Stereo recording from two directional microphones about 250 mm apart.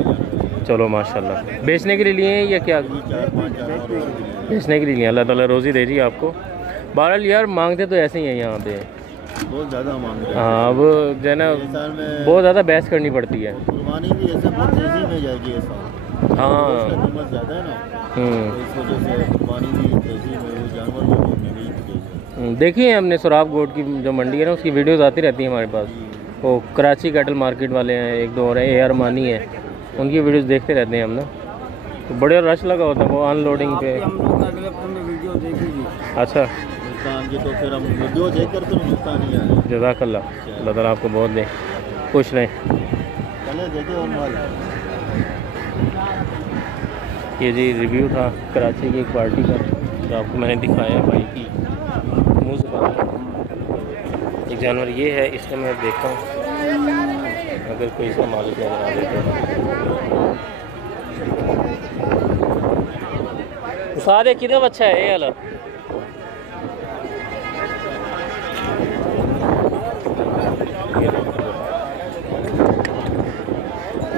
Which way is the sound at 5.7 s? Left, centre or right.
Centre.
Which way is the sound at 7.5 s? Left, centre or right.
Centre.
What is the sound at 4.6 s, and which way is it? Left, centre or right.
A man's voice, centre.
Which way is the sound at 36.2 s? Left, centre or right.
Left.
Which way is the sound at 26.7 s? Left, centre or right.
Centre.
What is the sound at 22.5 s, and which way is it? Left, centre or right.
A man's voice, centre.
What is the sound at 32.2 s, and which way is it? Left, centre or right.
A man's voice, centre.